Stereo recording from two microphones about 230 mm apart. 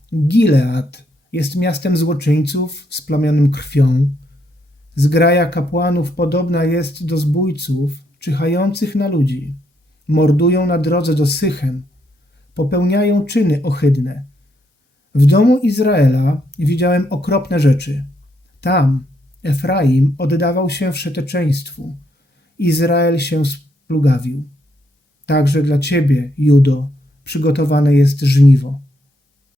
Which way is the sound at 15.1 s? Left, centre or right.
Left.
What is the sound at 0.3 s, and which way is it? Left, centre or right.
Speech, left.